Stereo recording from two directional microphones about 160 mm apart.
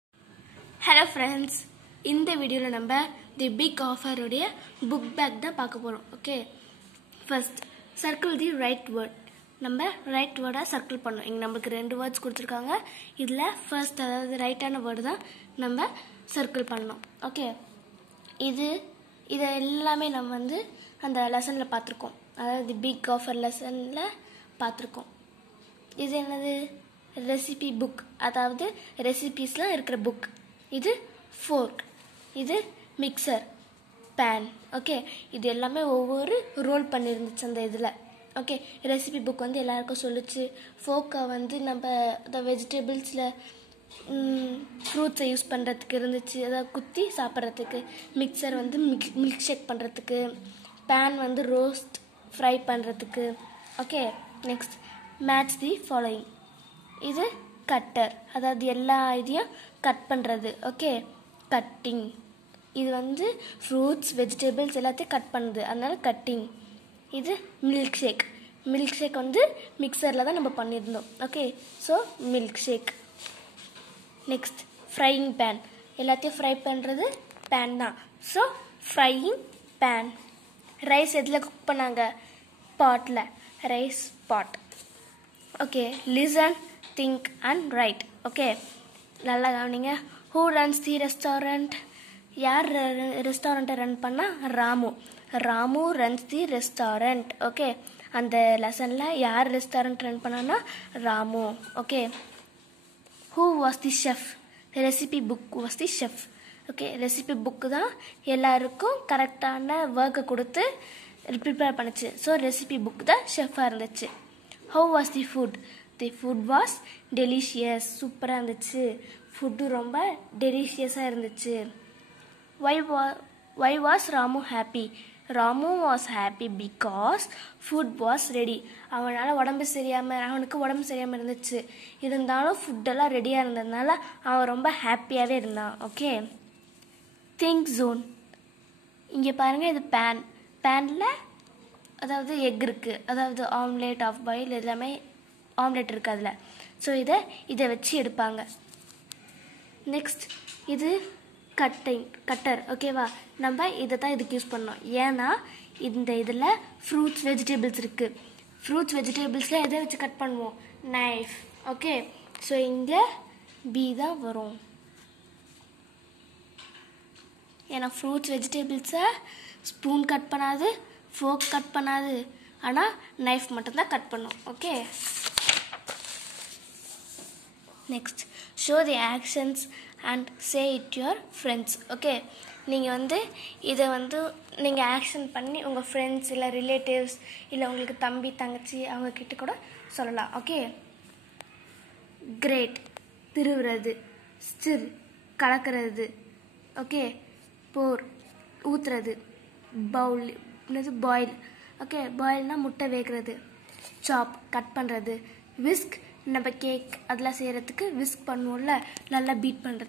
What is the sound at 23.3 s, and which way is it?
A woman's voice, 10° left (ahead or behind).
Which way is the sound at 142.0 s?
Centre (ahead or behind).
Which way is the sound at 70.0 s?
20° left (ahead or behind).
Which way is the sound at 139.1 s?
Centre (ahead or behind).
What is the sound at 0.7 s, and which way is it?
A woman's voice, 10° left (ahead or behind).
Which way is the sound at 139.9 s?
5° left (ahead or behind).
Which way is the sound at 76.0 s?
20° left (ahead or behind).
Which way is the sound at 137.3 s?
10° left (ahead or behind).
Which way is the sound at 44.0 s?
15° left (ahead or behind).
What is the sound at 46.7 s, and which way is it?
A woman's voice, 10° left (ahead or behind).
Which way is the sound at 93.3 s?
15° left (ahead or behind).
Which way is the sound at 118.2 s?
15° left (ahead or behind).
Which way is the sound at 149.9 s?
Centre (ahead or behind).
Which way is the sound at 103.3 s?
10° left (ahead or behind).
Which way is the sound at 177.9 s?
Centre (ahead or behind).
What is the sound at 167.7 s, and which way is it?
Speech, centre (ahead or behind).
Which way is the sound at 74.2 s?
5° left (ahead or behind).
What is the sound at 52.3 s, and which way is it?
A woman's voice, 10° left (ahead or behind).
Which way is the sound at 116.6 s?
Centre (ahead or behind).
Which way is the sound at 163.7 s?
Centre (ahead or behind).